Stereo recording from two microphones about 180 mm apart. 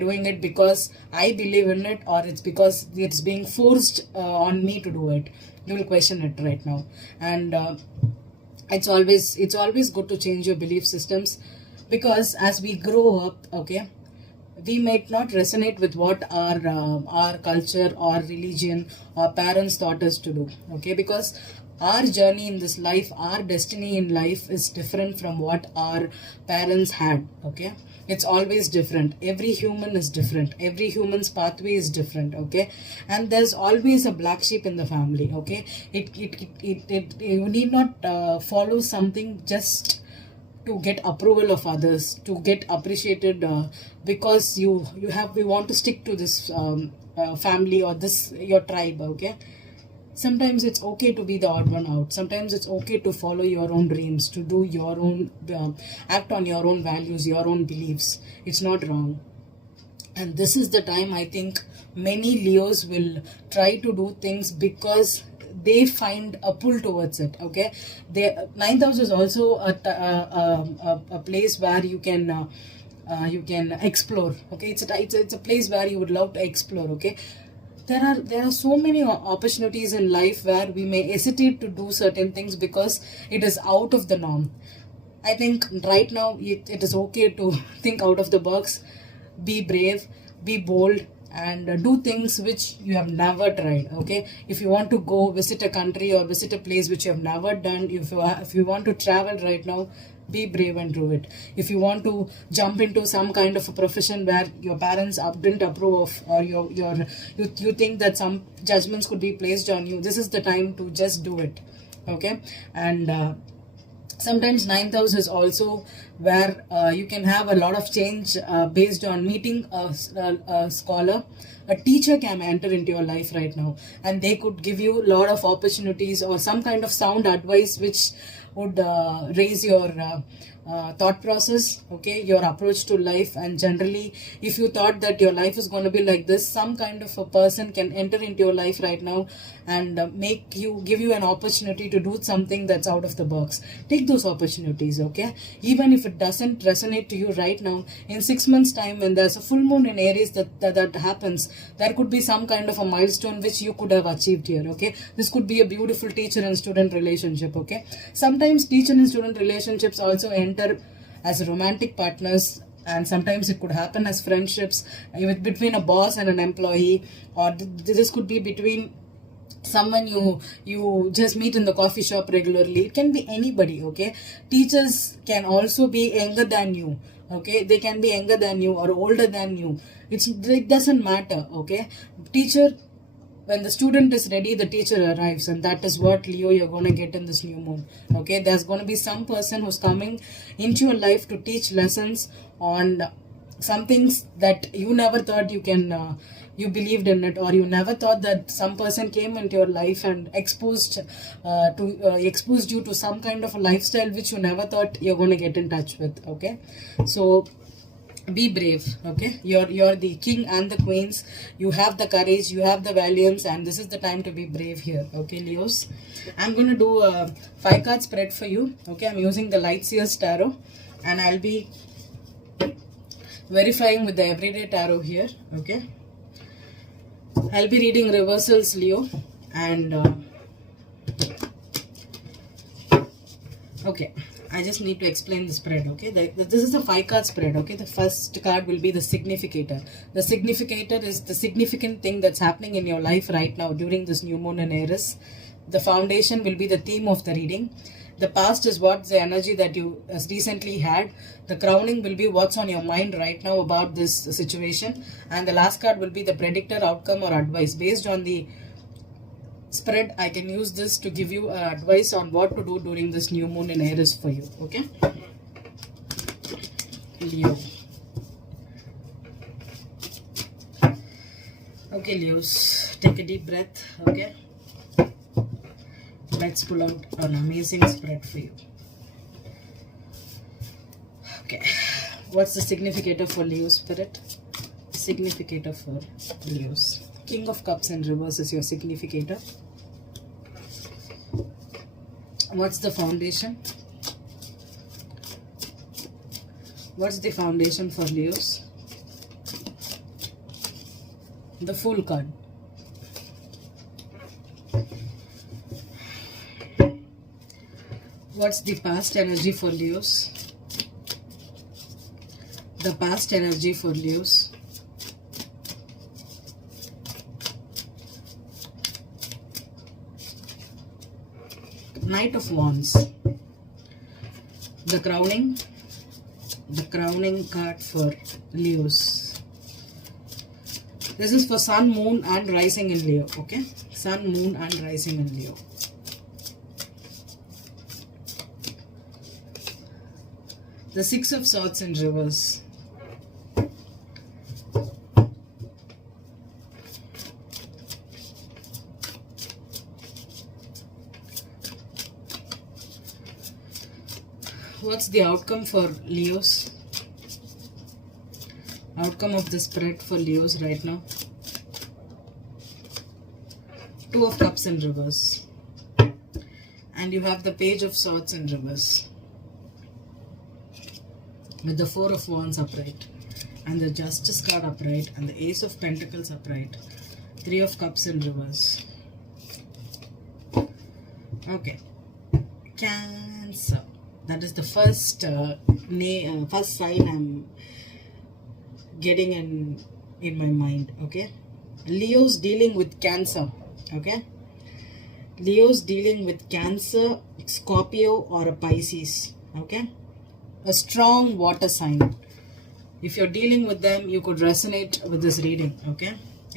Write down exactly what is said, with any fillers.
doing it because I believe in it or it's because it's being forced uh, on me to do it. You will question it right now. And uh, it's always it's always good to change your belief systems, because as we grow up, okay, we might not resonate with what our uh, our culture or religion or parents taught us to do, okay, because our journey in this life, our destiny in life is different from what our parents had, okay. It's always different. Every human is different. Every human's pathway is different, okay. And there's always a black sheep in the family, okay. It it it it, it you need not uh, follow something just to get approval of others, to get appreciated uh, because you you have we want to stick to this um, uh, family or this your tribe, okay. Sometimes it's okay to be the odd one out. Sometimes it's okay to follow your own dreams, to do your own, uh, act on your own values, your own beliefs. It's not wrong. And this is the time I think many Leos will try to do things because they find a pull towards it, okay. They, ninth house is also a, a, a, a place where you can uh, uh, you can explore, okay. It's a, it's, a, it's a place where you would love to explore, okay. There are there are so many opportunities in life where we may hesitate to do certain things because it is out of the norm. I think right now it, it is okay to think out of the box, be brave, be bold, and uh, do things which you have never tried, okay. If you want to go visit a country or visit a place which you have never done, if you, if you want to travel right now, be brave and do it. If you want to jump into some kind of a profession where your parents didn't approve of, or your, your, you, you think that some judgments could be placed on you, this is the time to just do it, okay. And uh, sometimes ninth house is also where uh, you can have a lot of change uh, based on meeting a, a, a scholar. A teacher can enter into your life right now, and they could give you a lot of opportunities or some kind of sound advice which would uh, raise your uh, uh, thought process, okay, your approach to life. And generally, if you thought that your life is going to be like this, some kind of a person can enter into your life right now and uh, make you, give you an opportunity to do something that's out of the box. Take those opportunities, okay. Even if it doesn't resonate to you right now, in six months time when there's a full moon in Aries that, that, that happens, there could be some kind of a milestone which you could have achieved here, okay. This could be a beautiful teacher and student relationship, okay. Sometimes teacher and student relationships also enter as romantic partners, and sometimes it could happen as friendships between a boss and an employee, or this could be between someone you you just meet in the coffee shop regularly. It can be anybody, okay. Teachers can also be younger than you, okay. They can be younger than you or older than you. It's, it doesn't matter, okay. Teacher, when the student is ready, the teacher arrives, and that is what, Leo, you're going to get in this new moon, okay. There's going to be some person who's coming into your life to teach lessons on some things that you never thought you can uh, you believed in it, or you never thought that some person came into your life and exposed uh, to uh, exposed you to some kind of a lifestyle which you never thought you're going to get in touch with, okay. So be brave, okay. You're you're the king and the queens. You have the courage, you have the valiance, and this is the time to be brave here, okay, Leos. I'm going to do a five card spread for you, okay. I'm using the Light Seers Tarot, and I'll be verifying with the everyday tarot here. Okay, I'll be reading reversals, Leo, and uh, okay, I just need to explain the spread. Okay, the, the, this is a five card spread. Okay, the first card will be the significator. The significator is the significant thing that's happening in your life right now during this new moon in Aries. The foundation will be the theme of the reading. The past is what the energy that you recently had. The crowning will be what's on your mind right now about this situation. And the last card will be the predictor, outcome or advice. Based on the spread, I can use this to give you uh, advice on what to do during this new moon in Aries for you. Okay? Leo. Okay, Leos. Take a deep breath. Okay? Let's pull out an amazing spread for you. Okay. What's the significator for Leo spirit? Significator for Leos. King of Cups in reverse is your significator. What's the foundation? What's the foundation for Leos? The Fool card. What's the past energy for Leos? The past energy for Leos. Knight of Wands. The crowning. The crowning card for Leos. This is for Sun, Moon and Rising in Leo. Okay? Sun, Moon and Rising in Leo. The Six of Swords in reverse. What's the outcome for Leos? Outcome of the spread for Leos right now. Two of Cups in reverse. And you have the Page of Swords in reverse. With the Four of Wands upright, and the Justice card upright, and the Ace of Pentacles upright, Three of Cups in reverse. Okay, Cancer. That is the first uh, na uh, first sign I'm getting in in my mind. Okay, Leo's dealing with Cancer. Okay, Leo's dealing with Cancer, Scorpio, or a Pisces. Okay. A strong water sign. If you're dealing with them, you could resonate with this reading, okay?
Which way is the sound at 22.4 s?
50° left (ahead or behind).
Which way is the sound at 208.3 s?
60° left (ahead or behind).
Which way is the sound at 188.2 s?
50° left (ahead or behind).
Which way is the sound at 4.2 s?
55° left (ahead or behind).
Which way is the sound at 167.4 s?
55° left (ahead or behind).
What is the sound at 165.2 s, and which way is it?
Speech, 50° left (ahead or behind).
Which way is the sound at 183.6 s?
50° left (ahead or behind).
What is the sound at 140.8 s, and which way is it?
Speech, 55° left (ahead or behind).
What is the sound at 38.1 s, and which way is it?
Speech, 55° left (ahead or behind).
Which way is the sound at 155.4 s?
50° left (ahead or behind).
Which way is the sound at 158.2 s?
55° left (ahead or behind).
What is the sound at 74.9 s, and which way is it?
Speech, 55° left (ahead or behind).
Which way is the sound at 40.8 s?
55° left (ahead or behind).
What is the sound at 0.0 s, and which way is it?
Speech, 55° left (ahead or behind).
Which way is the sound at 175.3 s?
55° left (ahead or behind).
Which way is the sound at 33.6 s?
50° left (ahead or behind).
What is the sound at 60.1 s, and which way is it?
Speech, 50° left (ahead or behind).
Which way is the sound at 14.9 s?
55° left (ahead or behind).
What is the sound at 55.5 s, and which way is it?
Speech, 55° left (ahead or behind).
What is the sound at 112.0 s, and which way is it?
Speech, 50° left (ahead or behind).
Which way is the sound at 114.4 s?
55° left (ahead or behind).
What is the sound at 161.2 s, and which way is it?
Speech, 55° left (ahead or behind).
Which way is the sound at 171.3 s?
55° left (ahead or behind).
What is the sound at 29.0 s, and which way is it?
Speech, 50° left (ahead or behind).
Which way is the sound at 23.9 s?
50° left (ahead or behind).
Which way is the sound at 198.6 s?
55° left (ahead or behind).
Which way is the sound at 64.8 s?
50° left (ahead or behind).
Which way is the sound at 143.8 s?
55° left (ahead or behind).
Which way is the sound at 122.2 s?
50° left (ahead or behind).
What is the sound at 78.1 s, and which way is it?
Speech, 55° left (ahead or behind).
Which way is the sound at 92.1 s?
55° left (ahead or behind).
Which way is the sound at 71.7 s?
55° left (ahead or behind).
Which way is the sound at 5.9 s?
55° left (ahead or behind).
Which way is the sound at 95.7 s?
55° left (ahead or behind).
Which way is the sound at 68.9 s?
55° left (ahead or behind).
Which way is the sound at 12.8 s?
50° left (ahead or behind).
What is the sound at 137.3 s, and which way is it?
Speech, 55° left (ahead or behind).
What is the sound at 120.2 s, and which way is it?
Speech, 60° left (ahead or behind).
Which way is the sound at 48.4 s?
55° left (ahead or behind).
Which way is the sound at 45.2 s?
50° left (ahead or behind).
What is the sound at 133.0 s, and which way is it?
Speech, 55° left (ahead or behind).